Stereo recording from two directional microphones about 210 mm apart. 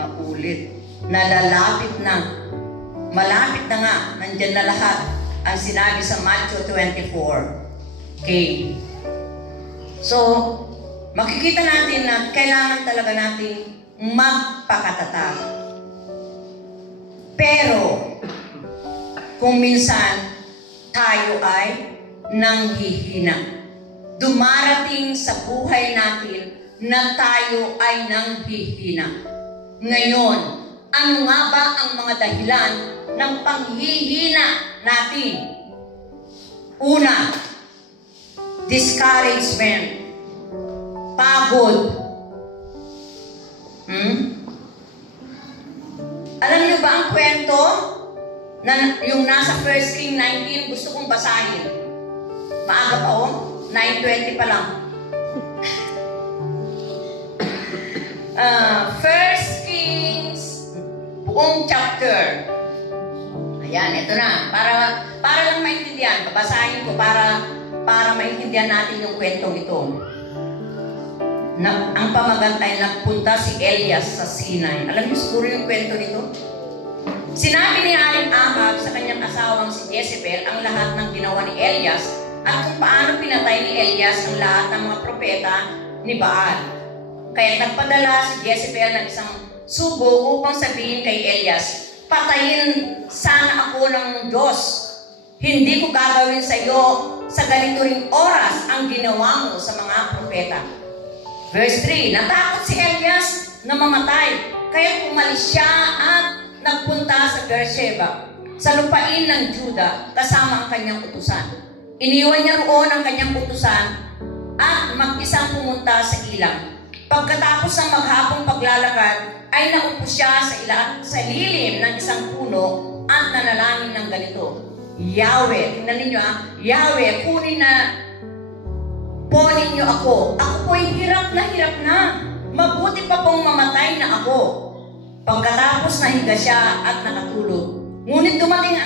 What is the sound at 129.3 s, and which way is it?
Speech, 35° left (ahead or behind).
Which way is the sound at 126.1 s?
35° left (ahead or behind).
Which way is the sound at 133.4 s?
40° left (ahead or behind).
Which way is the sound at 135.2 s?
40° left (ahead or behind).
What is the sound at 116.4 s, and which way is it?
Speech, 40° left (ahead or behind).